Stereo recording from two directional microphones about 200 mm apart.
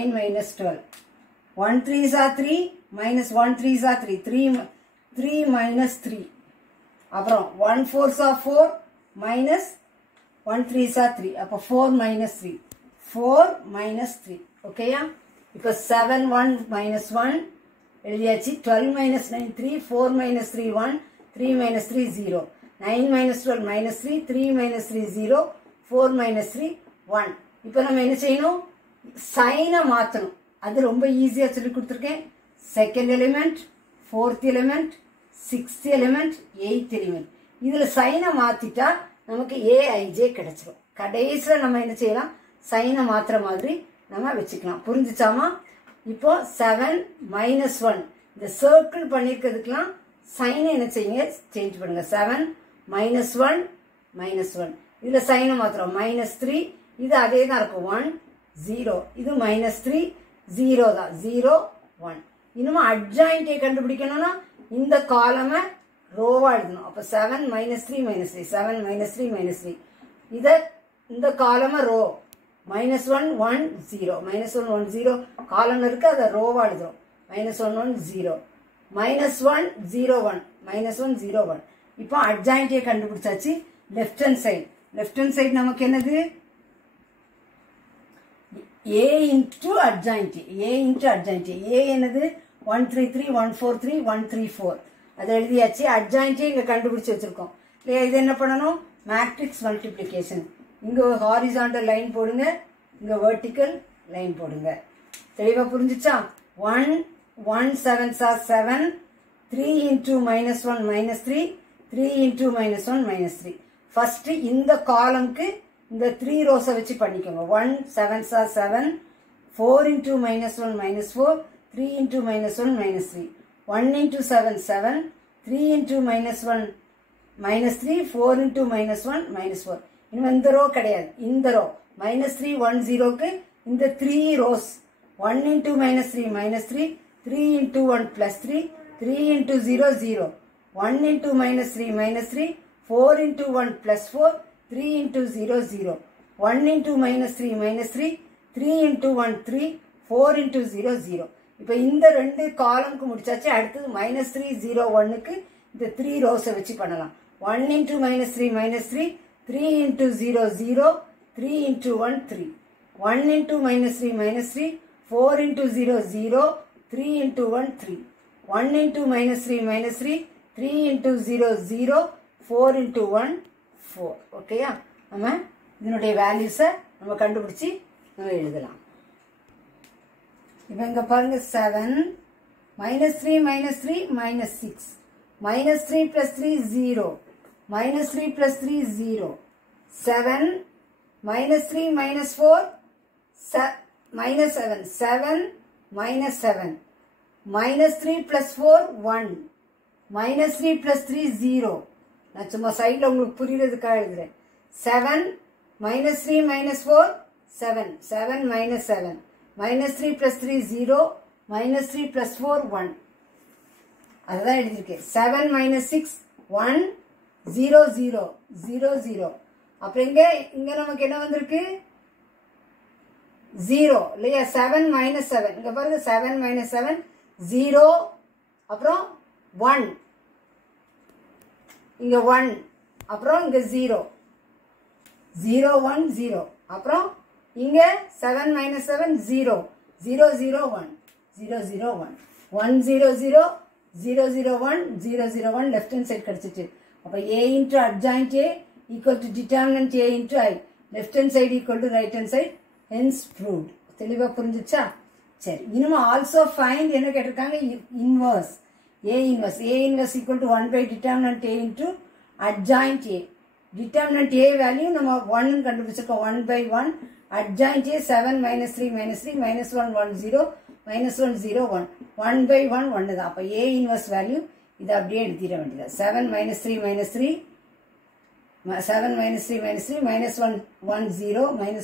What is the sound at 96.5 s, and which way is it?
A woman's voice, 15° right (ahead or behind).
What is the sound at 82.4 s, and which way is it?
A woman's voice, centre (ahead or behind).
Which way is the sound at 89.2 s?
Centre (ahead or behind).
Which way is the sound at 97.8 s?
Centre (ahead or behind).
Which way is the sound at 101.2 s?
Centre (ahead or behind).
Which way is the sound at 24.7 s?
Centre (ahead or behind).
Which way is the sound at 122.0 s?
Centre (ahead or behind).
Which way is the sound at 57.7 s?
Centre (ahead or behind).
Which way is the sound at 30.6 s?
Centre (ahead or behind).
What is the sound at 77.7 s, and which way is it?
A woman's voice, centre (ahead or behind).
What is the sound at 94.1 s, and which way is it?
Speech, centre (ahead or behind).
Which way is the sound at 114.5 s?
Centre (ahead or behind).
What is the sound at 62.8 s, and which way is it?
Speech, 15° right (ahead or behind).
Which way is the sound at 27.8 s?
Centre (ahead or behind).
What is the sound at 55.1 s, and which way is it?
Speech, centre (ahead or behind).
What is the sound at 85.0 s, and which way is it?
A woman's voice, centre (ahead or behind).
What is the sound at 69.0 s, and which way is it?
Speech, centre (ahead or behind).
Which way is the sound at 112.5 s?
Centre (ahead or behind).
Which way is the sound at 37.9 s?
Centre (ahead or behind).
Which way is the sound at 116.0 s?
Centre (ahead or behind).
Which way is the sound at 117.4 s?
Centre (ahead or behind).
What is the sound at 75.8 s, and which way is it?
A woman's voice, centre (ahead or behind).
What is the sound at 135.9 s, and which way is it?
Speech, centre (ahead or behind).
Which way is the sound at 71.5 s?
Centre (ahead or behind).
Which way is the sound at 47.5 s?
Centre (ahead or behind).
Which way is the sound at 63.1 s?
Centre (ahead or behind).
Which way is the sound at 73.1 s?
Centre (ahead or behind).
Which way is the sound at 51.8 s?
Centre (ahead or behind).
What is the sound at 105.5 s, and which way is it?
Speech, centre (ahead or behind).